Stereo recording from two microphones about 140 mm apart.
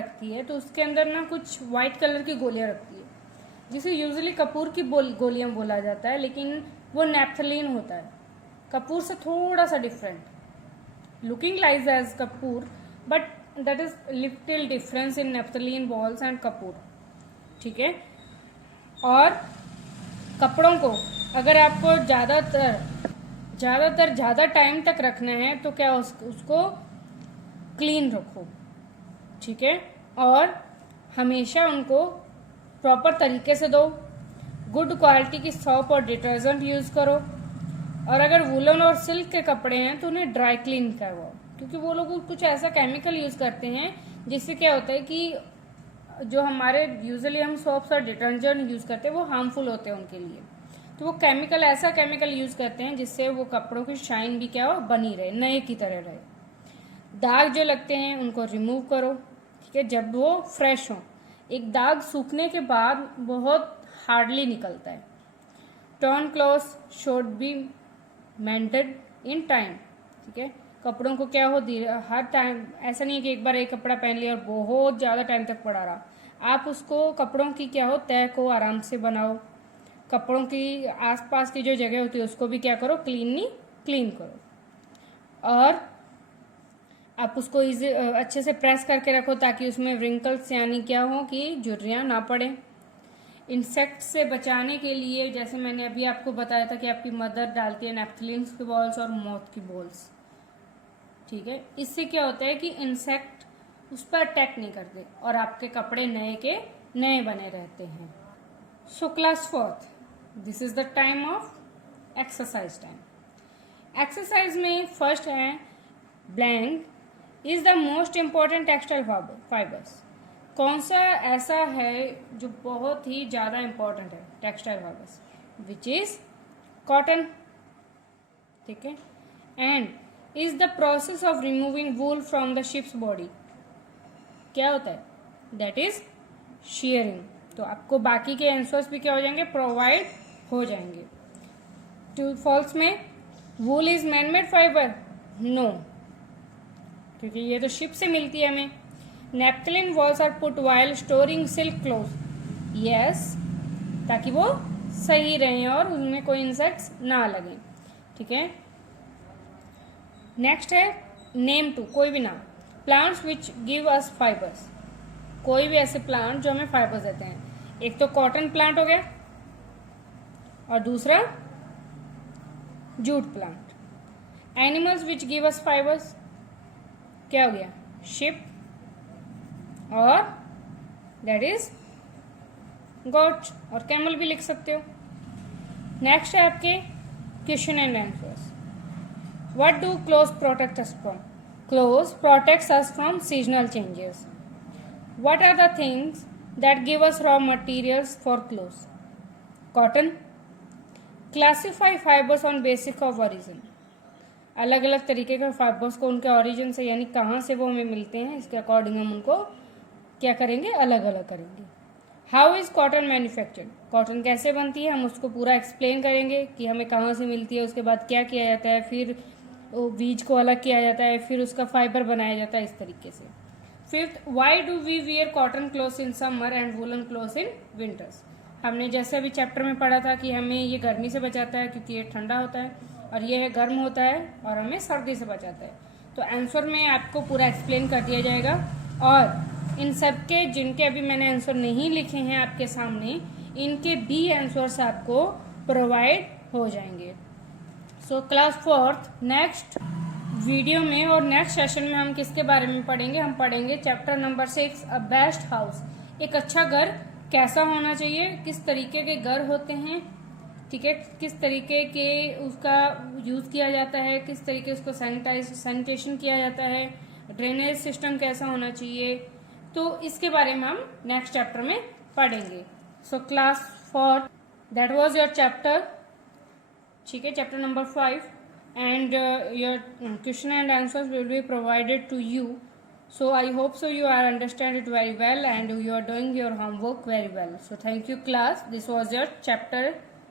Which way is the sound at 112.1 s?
35° left (ahead or behind).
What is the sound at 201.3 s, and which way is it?
A woman's voice, 50° left (ahead or behind).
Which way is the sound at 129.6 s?
35° left (ahead or behind).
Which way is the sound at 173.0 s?
55° left (ahead or behind).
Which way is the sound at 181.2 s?
55° left (ahead or behind).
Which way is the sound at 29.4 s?
40° left (ahead or behind).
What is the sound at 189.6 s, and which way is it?
A woman's voice, 50° left (ahead or behind).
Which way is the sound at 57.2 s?
40° left (ahead or behind).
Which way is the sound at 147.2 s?
40° left (ahead or behind).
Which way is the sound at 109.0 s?
40° left (ahead or behind).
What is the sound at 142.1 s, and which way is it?
A woman's voice, 40° left (ahead or behind).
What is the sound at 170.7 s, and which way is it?
A woman's voice, 50° left (ahead or behind).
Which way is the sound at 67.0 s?
35° left (ahead or behind).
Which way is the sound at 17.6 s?
40° left (ahead or behind).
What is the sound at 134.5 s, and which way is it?
A woman's voice, 40° left (ahead or behind).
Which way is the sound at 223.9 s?
35° left (ahead or behind).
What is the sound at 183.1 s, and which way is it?
A woman's voice, 50° left (ahead or behind).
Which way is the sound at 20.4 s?
40° left (ahead or behind).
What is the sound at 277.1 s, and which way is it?
A woman's voice, 40° left (ahead or behind).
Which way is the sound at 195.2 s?
50° left (ahead or behind).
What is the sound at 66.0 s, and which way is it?
A woman's voice, 35° left (ahead or behind).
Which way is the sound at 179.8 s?
55° left (ahead or behind).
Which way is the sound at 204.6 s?
45° left (ahead or behind).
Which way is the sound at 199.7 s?
45° left (ahead or behind).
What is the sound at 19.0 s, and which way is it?
A woman's voice, 40° left (ahead or behind).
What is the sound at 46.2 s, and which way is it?
A woman's voice, 25° left (ahead or behind).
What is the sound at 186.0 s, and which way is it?
A woman's voice, 45° left (ahead or behind).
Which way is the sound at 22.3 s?
35° left (ahead or behind).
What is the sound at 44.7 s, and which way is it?
A woman's voice, 40° left (ahead or behind).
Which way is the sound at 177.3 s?
50° left (ahead or behind).